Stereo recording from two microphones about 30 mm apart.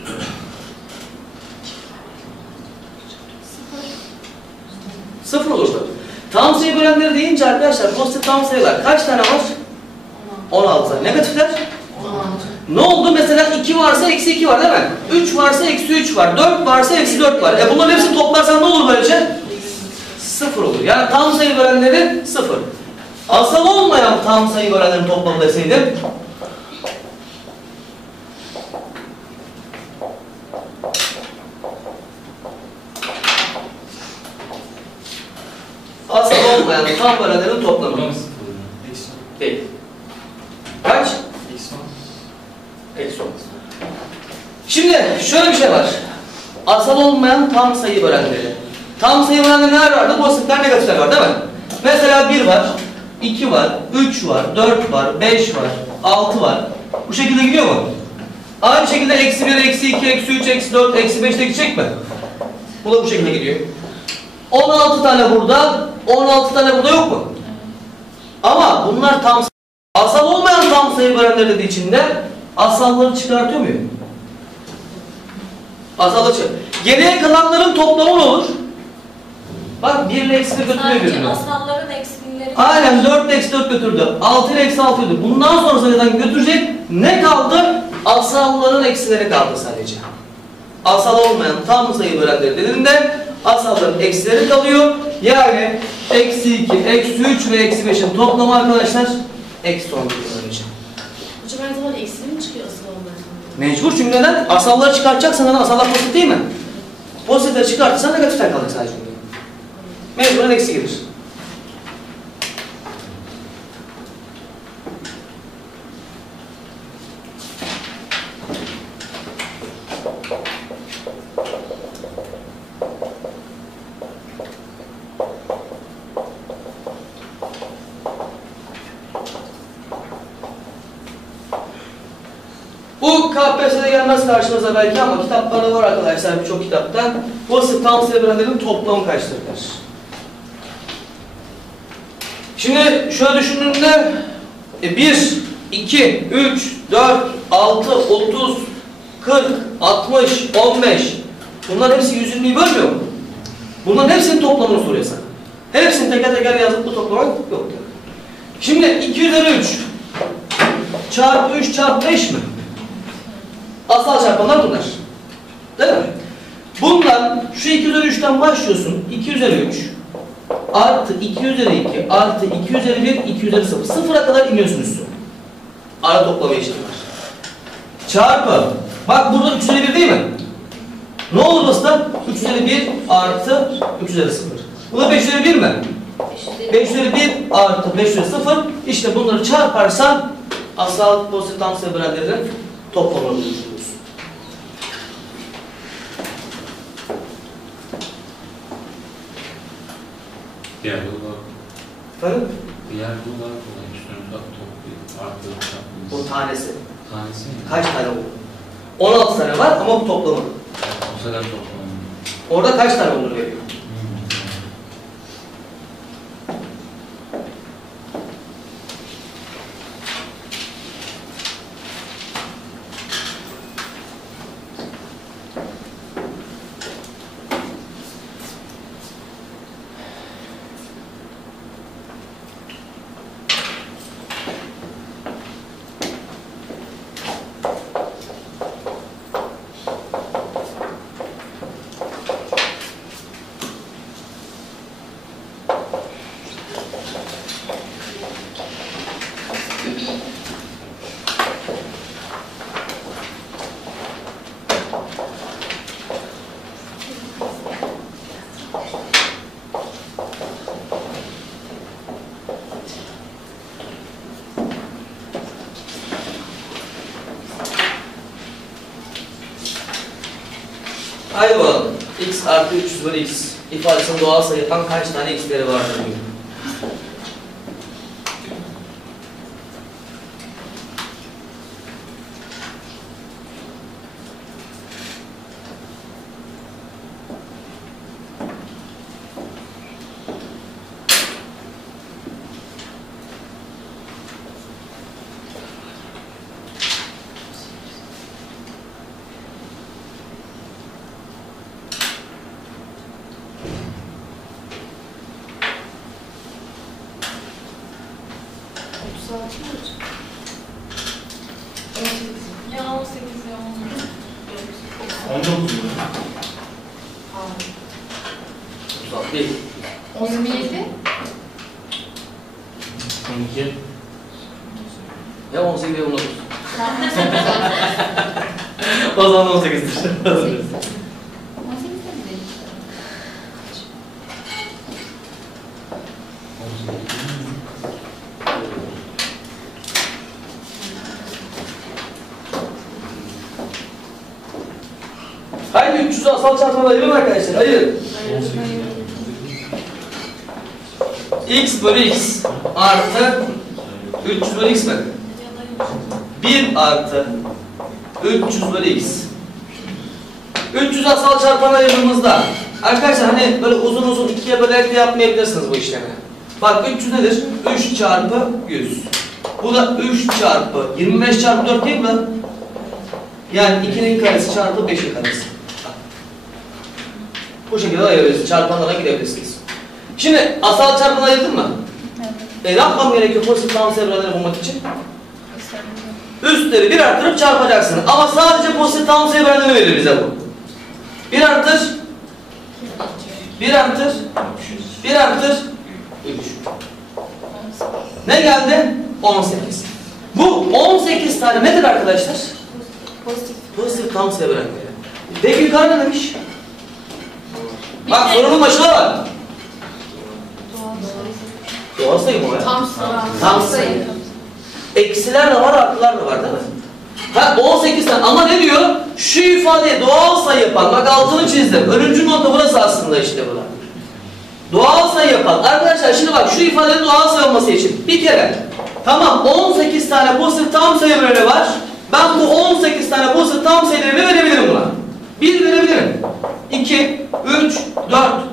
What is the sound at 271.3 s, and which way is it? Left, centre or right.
A man's voice, centre.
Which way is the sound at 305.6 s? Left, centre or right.
Centre.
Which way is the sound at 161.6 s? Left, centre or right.
Centre.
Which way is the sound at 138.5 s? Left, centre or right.
Centre.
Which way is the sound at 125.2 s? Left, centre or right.
Centre.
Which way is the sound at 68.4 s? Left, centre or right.
Centre.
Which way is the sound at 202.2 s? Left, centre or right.
Centre.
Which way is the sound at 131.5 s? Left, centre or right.
Centre.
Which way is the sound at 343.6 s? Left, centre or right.
Centre.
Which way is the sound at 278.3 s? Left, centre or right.
Centre.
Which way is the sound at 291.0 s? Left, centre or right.
Centre.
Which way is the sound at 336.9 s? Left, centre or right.
Centre.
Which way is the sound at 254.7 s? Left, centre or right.
Centre.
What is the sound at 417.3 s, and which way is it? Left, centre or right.
A man's voice, centre.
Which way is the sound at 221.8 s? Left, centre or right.
Centre.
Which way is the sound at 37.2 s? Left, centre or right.
Centre.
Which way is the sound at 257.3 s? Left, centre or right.
Centre.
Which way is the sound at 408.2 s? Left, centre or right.
Centre.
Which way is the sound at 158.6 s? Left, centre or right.
Centre.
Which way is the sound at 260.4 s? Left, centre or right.
Centre.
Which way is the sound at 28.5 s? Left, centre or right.
Centre.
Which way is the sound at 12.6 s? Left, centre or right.
Centre.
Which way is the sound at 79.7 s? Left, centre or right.
Centre.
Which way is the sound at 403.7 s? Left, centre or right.
Centre.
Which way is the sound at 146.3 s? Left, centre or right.
Centre.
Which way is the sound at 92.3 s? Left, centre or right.
Centre.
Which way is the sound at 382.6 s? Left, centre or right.
Centre.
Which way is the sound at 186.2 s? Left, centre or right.
Centre.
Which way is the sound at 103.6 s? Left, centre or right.
Right.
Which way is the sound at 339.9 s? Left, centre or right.
Centre.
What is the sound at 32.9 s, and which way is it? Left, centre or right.
Door, centre.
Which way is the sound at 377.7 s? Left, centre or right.
Centre.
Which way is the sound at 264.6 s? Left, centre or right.
Centre.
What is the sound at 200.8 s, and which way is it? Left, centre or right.
Speech, centre.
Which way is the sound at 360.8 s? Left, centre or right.
Centre.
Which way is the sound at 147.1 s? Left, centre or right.
Centre.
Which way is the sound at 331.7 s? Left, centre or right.
Centre.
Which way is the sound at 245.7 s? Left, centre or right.
Centre.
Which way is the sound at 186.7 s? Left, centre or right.
Centre.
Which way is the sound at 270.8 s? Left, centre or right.
Centre.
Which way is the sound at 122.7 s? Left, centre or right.
Centre.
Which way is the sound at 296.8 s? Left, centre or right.
Centre.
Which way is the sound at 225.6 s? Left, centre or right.
Centre.